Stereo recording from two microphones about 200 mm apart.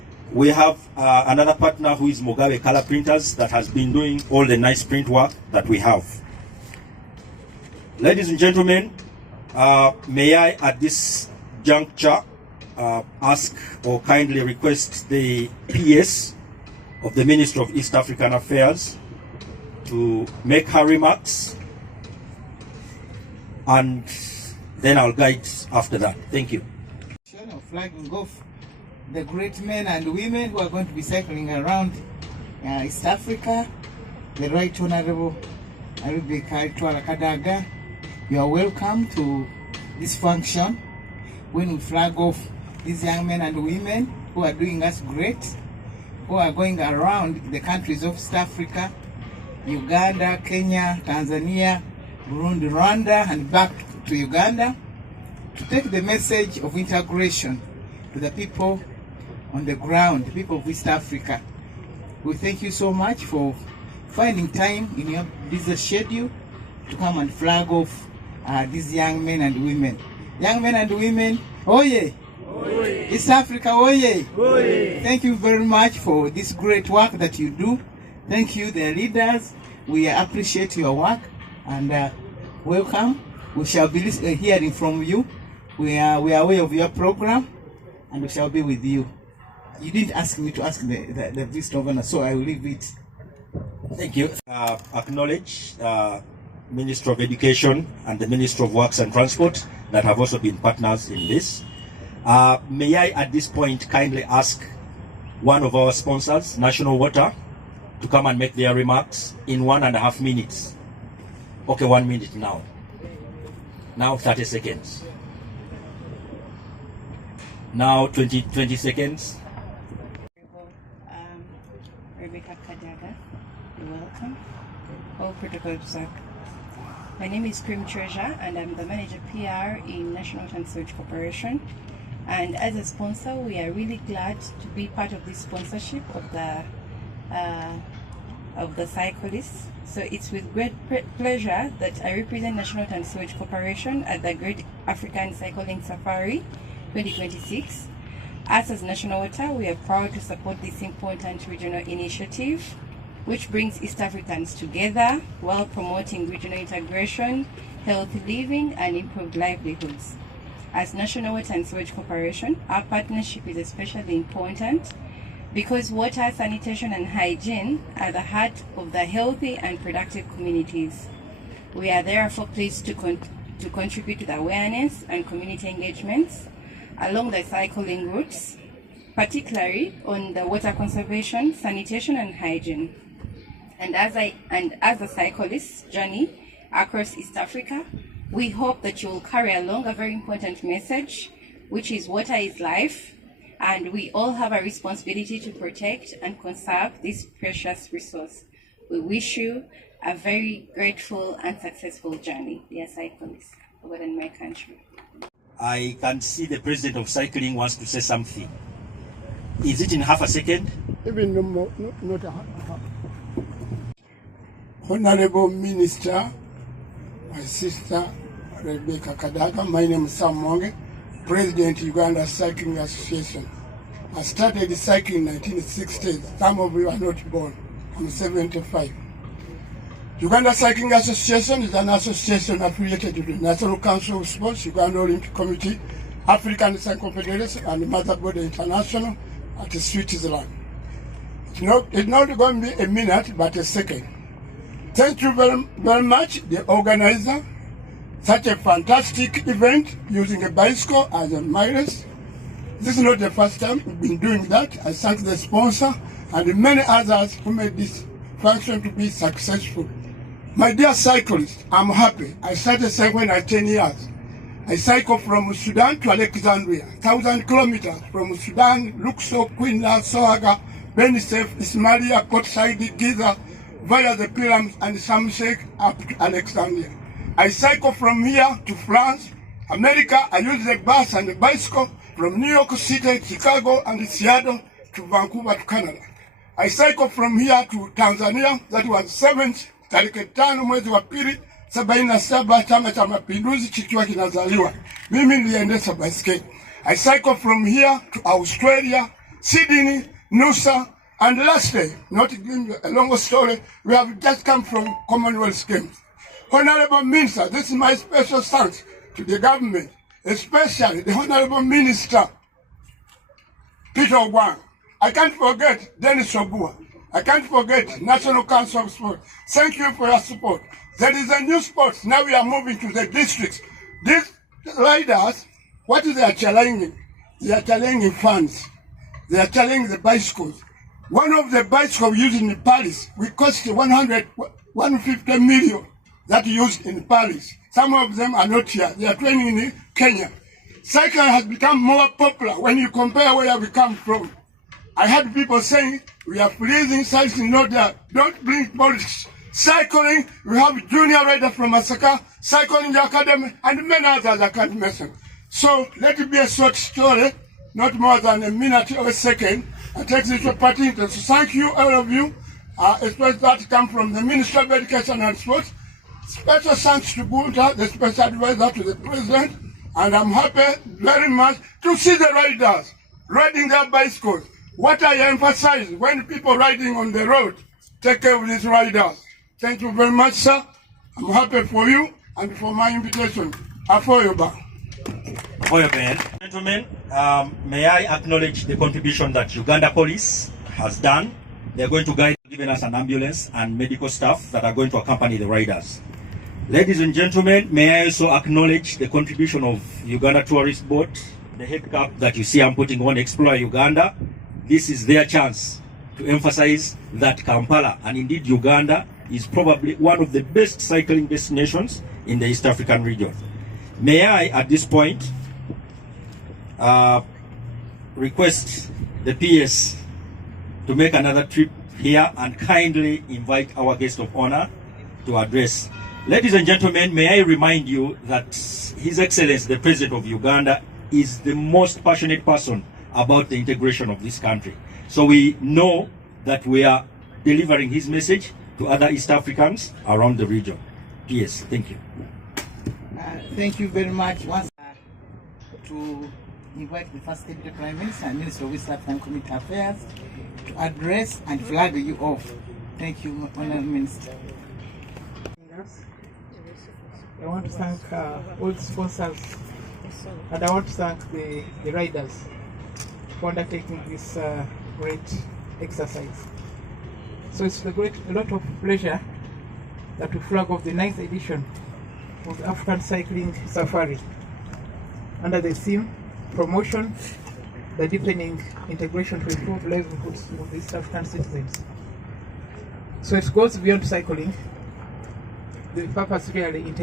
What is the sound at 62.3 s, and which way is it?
Speech, 50° left (ahead or behind).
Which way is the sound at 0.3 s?
40° left (ahead or behind).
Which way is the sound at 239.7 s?
50° left (ahead or behind).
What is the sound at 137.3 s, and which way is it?
Speech, 35° left (ahead or behind).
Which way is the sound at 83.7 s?
50° left (ahead or behind).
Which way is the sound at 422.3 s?
40° left (ahead or behind).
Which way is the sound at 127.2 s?
35° left (ahead or behind).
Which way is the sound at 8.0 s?
40° left (ahead or behind).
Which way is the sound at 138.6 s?
35° left (ahead or behind).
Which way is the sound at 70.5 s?
50° left (ahead or behind).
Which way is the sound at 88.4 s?
45° left (ahead or behind).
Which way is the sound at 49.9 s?
45° left (ahead or behind).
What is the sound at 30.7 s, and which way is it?
Speech, 45° left (ahead or behind).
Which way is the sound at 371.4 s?
45° left (ahead or behind).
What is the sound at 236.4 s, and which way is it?
Speech, 50° left (ahead or behind).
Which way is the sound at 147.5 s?
35° left (ahead or behind).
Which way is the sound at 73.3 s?
45° left (ahead or behind).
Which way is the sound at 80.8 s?
50° left (ahead or behind).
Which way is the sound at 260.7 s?
50° left (ahead or behind).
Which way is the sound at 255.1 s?
50° left (ahead or behind).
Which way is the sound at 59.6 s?
50° left (ahead or behind).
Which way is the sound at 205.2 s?
50° left (ahead or behind).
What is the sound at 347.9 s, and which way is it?
A man's voice, 50° left (ahead or behind).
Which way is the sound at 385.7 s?
50° left (ahead or behind).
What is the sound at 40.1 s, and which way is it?
Speech, 50° left (ahead or behind).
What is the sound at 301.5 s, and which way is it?
Speech, 50° left (ahead or behind).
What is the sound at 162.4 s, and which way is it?
A woman's voice, 35° left (ahead or behind).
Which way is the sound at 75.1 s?
45° left (ahead or behind).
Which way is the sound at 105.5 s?
40° left (ahead or behind).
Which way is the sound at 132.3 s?
35° left (ahead or behind).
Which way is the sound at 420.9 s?
45° left (ahead or behind).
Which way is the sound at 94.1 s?
45° left (ahead or behind).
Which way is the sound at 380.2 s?
50° left (ahead or behind).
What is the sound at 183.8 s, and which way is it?
A woman's voice, 35° left (ahead or behind).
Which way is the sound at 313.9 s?
50° left (ahead or behind).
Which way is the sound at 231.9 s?
50° left (ahead or behind).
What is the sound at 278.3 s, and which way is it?
A man's voice, 50° left (ahead or behind).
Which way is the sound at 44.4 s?
45° left (ahead or behind).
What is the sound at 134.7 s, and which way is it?
Speech, 35° left (ahead or behind).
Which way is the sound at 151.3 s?
35° left (ahead or behind).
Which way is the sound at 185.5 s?
35° left (ahead or behind).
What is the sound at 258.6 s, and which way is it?
Speech, 50° left (ahead or behind).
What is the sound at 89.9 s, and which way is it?
Speech, 45° left (ahead or behind).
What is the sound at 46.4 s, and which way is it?
Speech, 50° left (ahead or behind).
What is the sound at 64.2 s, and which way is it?
Speech, 50° left (ahead or behind).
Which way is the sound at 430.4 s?
40° left (ahead or behind).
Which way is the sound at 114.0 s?
45° left (ahead or behind).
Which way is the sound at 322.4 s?
50° left (ahead or behind).